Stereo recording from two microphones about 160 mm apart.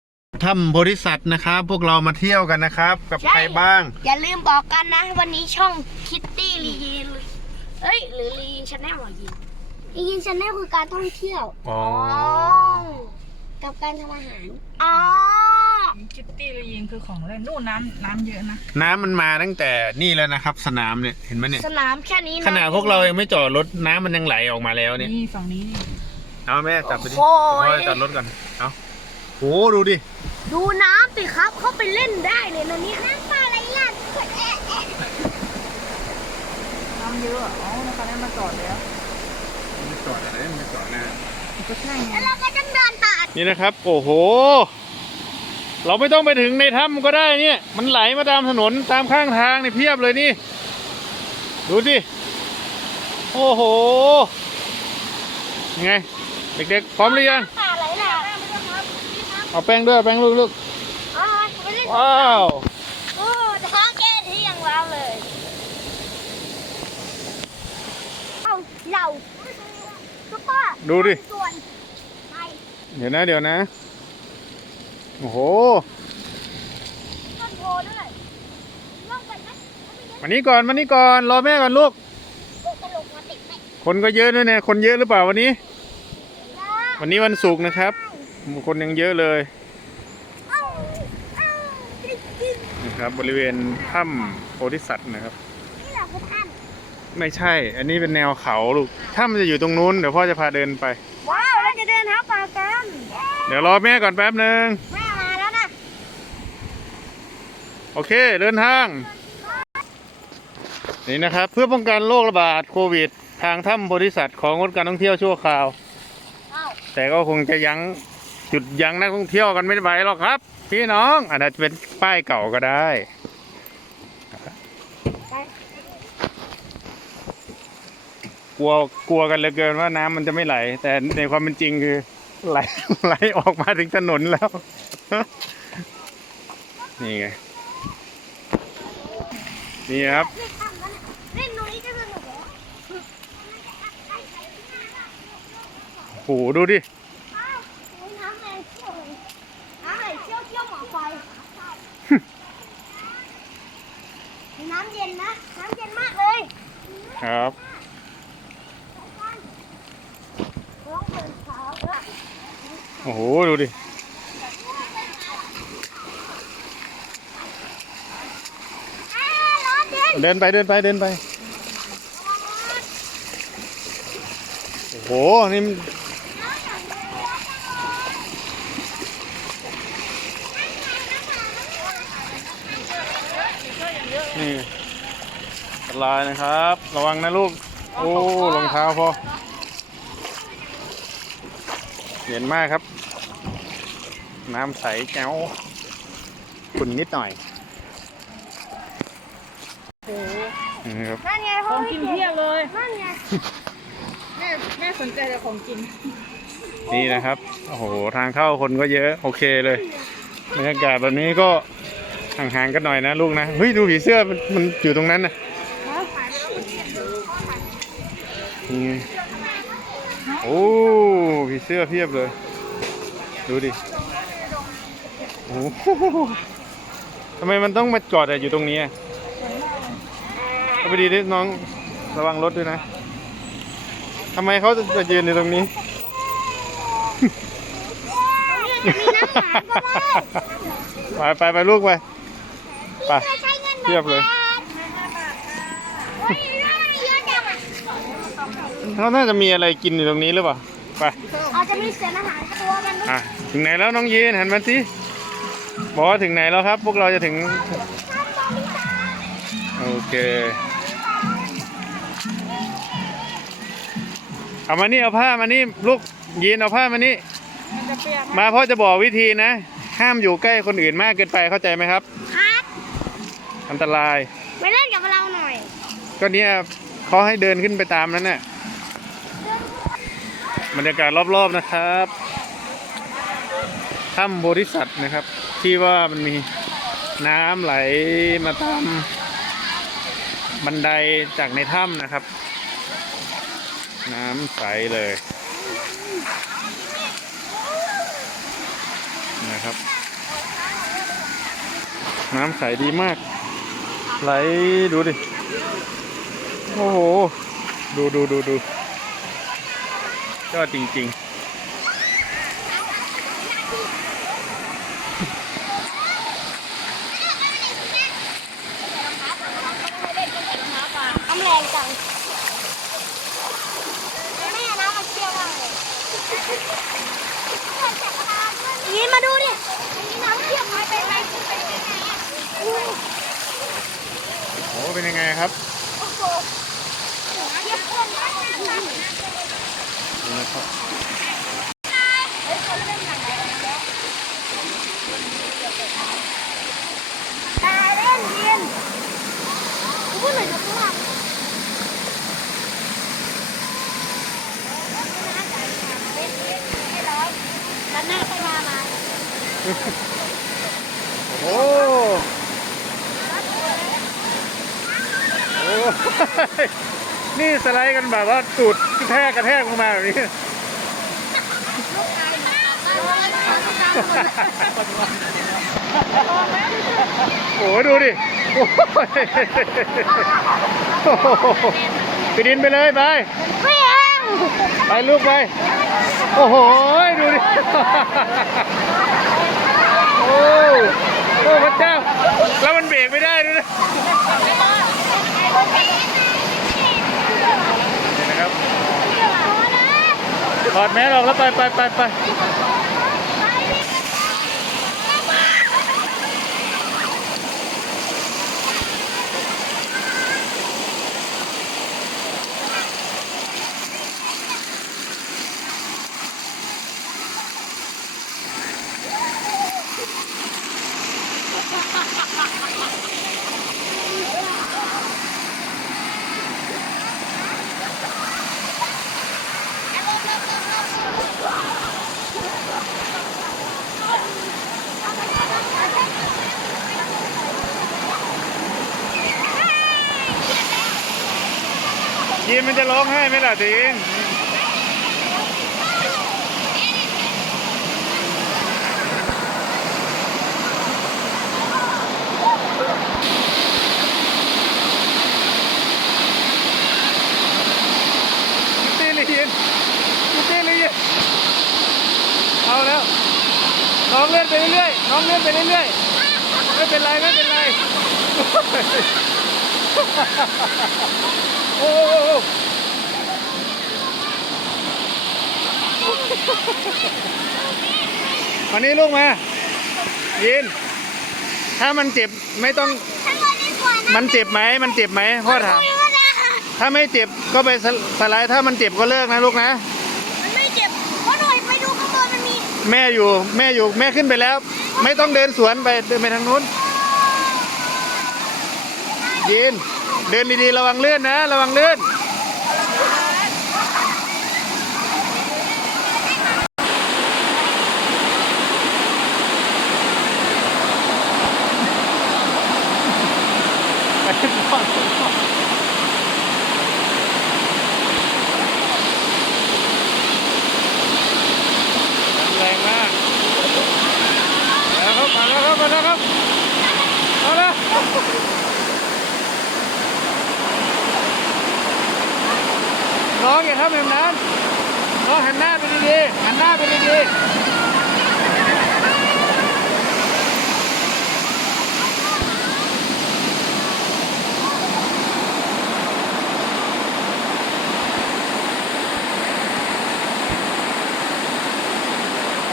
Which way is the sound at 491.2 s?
25° left (ahead or behind).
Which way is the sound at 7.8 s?
35° left (ahead or behind).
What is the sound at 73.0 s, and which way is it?
Speech, 20° left (ahead or behind).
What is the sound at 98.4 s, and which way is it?
Speech, 5° left (ahead or behind).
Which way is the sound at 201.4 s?
5° right (ahead or behind).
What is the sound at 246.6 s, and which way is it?
Children playing, 60° left (ahead or behind).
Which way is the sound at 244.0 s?
15° right (ahead or behind).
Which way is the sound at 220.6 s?
Centre (ahead or behind).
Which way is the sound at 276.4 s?
15° left (ahead or behind).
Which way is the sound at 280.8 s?
10° left (ahead or behind).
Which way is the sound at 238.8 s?
15° left (ahead or behind).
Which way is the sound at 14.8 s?
35° left (ahead or behind).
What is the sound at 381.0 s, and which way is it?
Speech, 25° left (ahead or behind).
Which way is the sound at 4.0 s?
70° left (ahead or behind).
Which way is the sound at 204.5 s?
65° right (ahead or behind).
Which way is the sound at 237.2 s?
10° left (ahead or behind).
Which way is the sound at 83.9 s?
10° left (ahead or behind).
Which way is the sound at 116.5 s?
15° left (ahead or behind).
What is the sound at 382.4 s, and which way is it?
Speech, centre (ahead or behind).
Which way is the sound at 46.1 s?
Centre (ahead or behind).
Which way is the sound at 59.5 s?
20° left (ahead or behind).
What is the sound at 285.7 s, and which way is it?
Speech, 30° left (ahead or behind).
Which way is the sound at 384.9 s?
20° left (ahead or behind).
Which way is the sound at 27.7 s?
15° right (ahead or behind).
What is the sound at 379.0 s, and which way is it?
Speech, 5° left (ahead or behind).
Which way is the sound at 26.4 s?
5° right (ahead or behind).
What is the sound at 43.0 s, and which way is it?
Speech, centre (ahead or behind).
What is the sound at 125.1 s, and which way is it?
Vehicle, 70° left (ahead or behind).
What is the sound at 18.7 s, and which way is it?
Speech, 10° left (ahead or behind).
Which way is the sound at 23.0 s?
40° right (ahead or behind).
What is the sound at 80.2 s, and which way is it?
Speech, 10° left (ahead or behind).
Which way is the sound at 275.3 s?
50° right (ahead or behind).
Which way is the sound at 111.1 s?
5° left (ahead or behind).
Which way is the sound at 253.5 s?
5° left (ahead or behind).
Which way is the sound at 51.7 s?
Centre (ahead or behind).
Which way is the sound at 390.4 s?
10° left (ahead or behind).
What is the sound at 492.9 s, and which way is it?
Speech, 15° left (ahead or behind).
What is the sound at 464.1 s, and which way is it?
Speech, 20° left (ahead or behind).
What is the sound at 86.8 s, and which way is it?
Speech, centre (ahead or behind).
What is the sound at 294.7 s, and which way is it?
Speech, 10° left (ahead or behind).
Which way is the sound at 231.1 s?
Centre (ahead or behind).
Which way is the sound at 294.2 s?
25° left (ahead or behind).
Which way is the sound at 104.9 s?
Centre (ahead or behind).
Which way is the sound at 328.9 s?
10° right (ahead or behind).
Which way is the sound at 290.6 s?
25° left (ahead or behind).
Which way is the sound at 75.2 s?
20° left (ahead or behind).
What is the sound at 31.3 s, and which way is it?
Speech, 5° left (ahead or behind).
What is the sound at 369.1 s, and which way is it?
Speech, 5° left (ahead or behind).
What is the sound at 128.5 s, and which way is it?
Speech, 5° left (ahead or behind).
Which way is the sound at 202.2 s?
45° right (ahead or behind).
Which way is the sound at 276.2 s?
10° left (ahead or behind).